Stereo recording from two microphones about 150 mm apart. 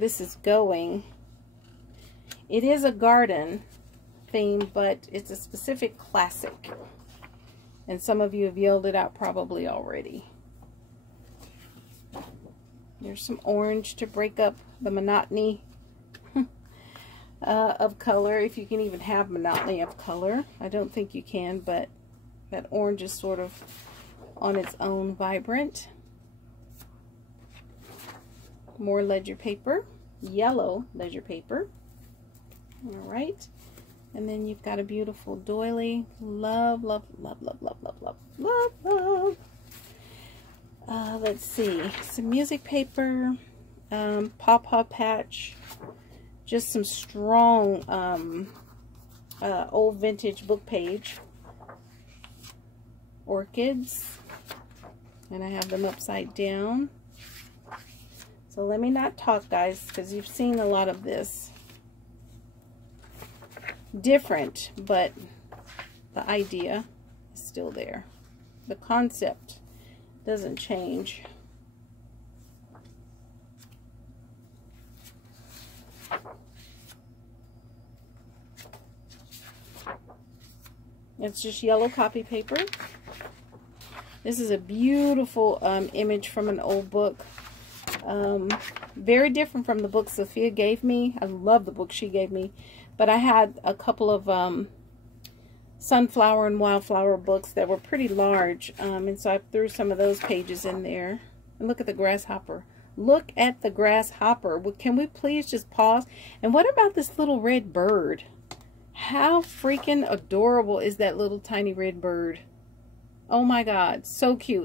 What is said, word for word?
this is going. It is a garden theme, but it's a specific classic. And some of you have yelled it out probably already. There's some orange to break up the monotony uh, of color, if you can even have monotony of color. I don't think you can, but that orange is sort of on its own vibrant. More ledger paper, yellow ledger paper. All right. And then you've got a beautiful doily. Love, love, love, love, love, love, love, love, love. Uh, let's see. Some music paper. Um, Paw Paw Patch. Just some strong um, uh, old vintage book page. Orchids. And I have them upside down. So let me not talk, guys, because you've seen a lot of this. Different, but the idea is still there. The concept doesn't change. It's just yellow copy paper. This is a beautiful um, image from an old book. Um, very different from the book Sophia gave me. I love the book she gave me. But I had a couple of um, sunflower and wildflower books that were pretty large. Um, and so I threw some of those pages in there. And look at the grasshopper. Look at the grasshopper. Can we please just pause? And what about this little red bird? How freaking adorable is that little tiny red bird? Oh my God, so cute.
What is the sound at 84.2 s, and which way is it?
Speech, 55° left (ahead or behind).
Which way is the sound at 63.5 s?
85° left.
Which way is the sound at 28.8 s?
60° left (ahead or behind).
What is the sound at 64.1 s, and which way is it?
Speech, 60° left (ahead or behind).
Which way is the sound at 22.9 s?
55° left (ahead or behind).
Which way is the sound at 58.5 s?
75° left (ahead or behind).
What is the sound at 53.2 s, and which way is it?
Speech, 55° left (ahead or behind).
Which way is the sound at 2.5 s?
60° left (ahead or behind).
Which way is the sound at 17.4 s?
60° left (ahead or behind).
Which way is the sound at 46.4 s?
60° left (ahead or behind).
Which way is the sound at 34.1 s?
60° left (ahead or behind).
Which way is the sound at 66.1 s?
55° left (ahead or behind).